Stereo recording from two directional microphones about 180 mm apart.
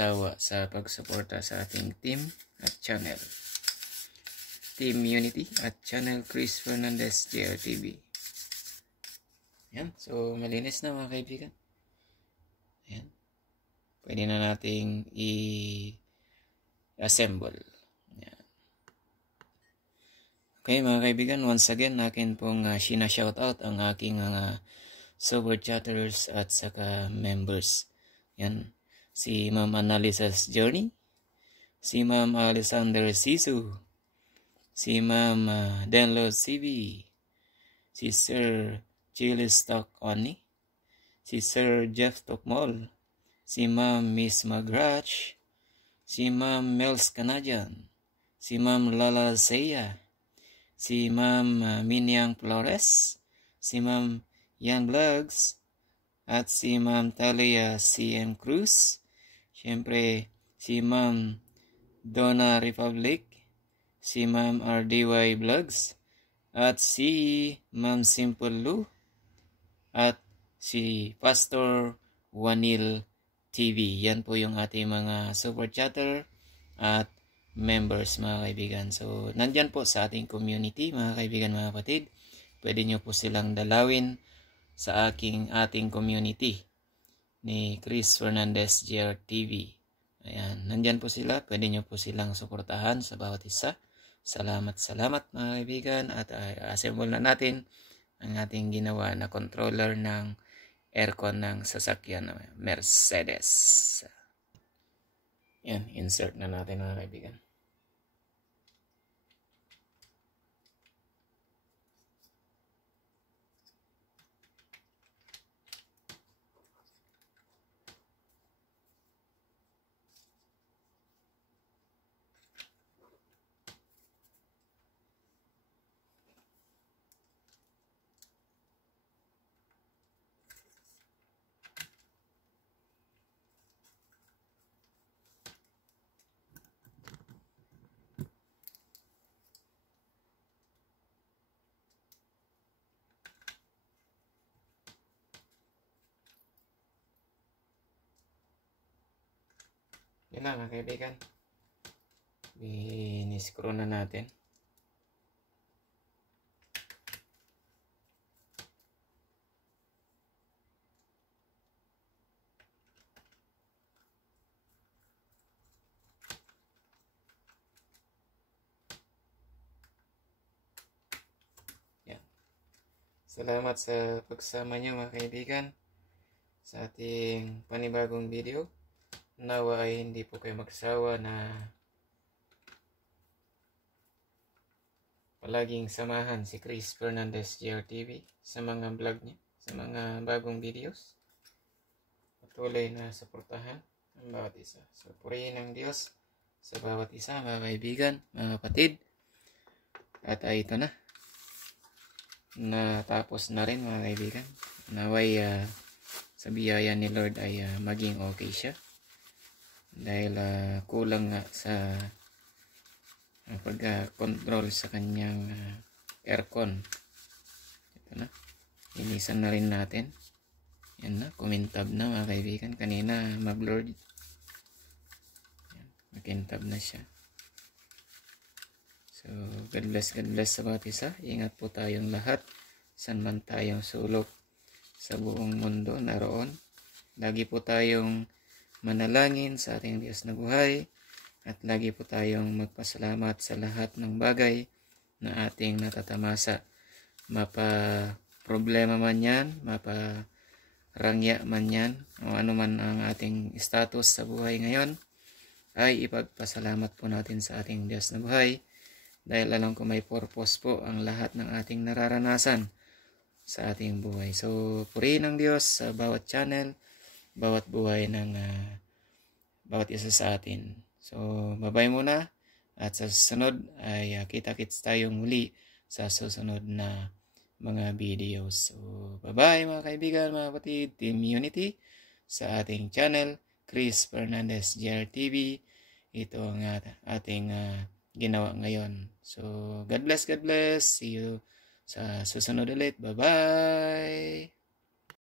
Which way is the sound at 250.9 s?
55° left (ahead or behind).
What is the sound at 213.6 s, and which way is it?
Speech, 60° left (ahead or behind).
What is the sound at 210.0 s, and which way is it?
Speech, 55° left (ahead or behind).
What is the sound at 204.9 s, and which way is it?
Speech, 55° left (ahead or behind).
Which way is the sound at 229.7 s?
55° left (ahead or behind).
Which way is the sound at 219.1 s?
60° left (ahead or behind).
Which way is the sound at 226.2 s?
55° left (ahead or behind).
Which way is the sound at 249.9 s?
55° left (ahead or behind).